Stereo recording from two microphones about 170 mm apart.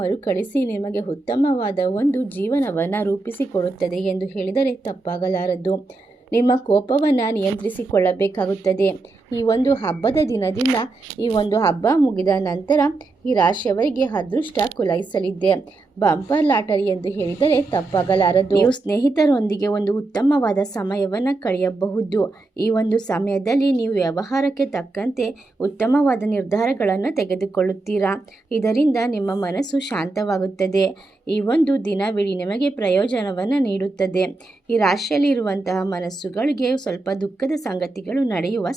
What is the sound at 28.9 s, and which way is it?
Speech, 20° left (ahead or behind).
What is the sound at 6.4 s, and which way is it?
Speech, 30° left (ahead or behind).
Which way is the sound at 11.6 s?
15° left (ahead or behind).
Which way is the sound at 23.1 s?
15° left (ahead or behind).